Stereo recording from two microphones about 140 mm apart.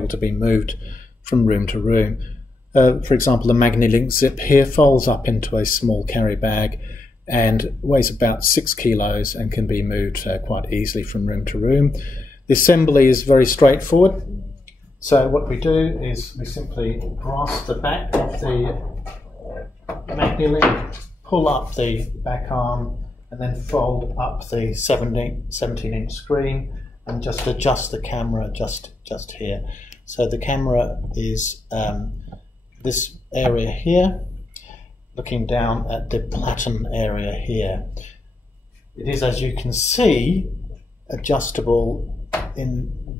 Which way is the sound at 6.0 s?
80° left.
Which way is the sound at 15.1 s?
15° left (ahead or behind).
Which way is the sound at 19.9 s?
15° left (ahead or behind).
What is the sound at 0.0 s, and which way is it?
Speech, 70° left (ahead or behind).